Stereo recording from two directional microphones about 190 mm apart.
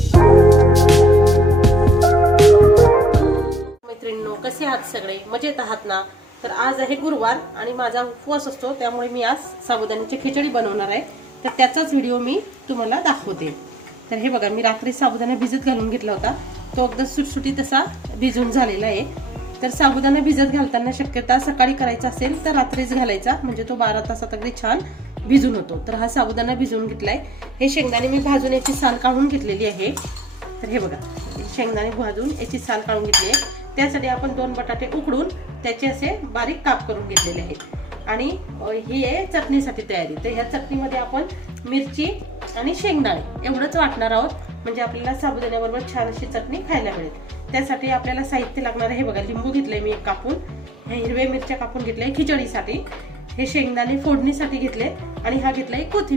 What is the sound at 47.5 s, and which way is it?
A woman's voice, 65° right (ahead or behind).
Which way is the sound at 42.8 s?
70° right (ahead or behind).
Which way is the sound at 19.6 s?
45° right (ahead or behind).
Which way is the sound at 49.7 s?
70° right (ahead or behind).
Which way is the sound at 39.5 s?
70° right (ahead or behind).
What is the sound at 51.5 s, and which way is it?
A woman's voice, 70° right (ahead or behind).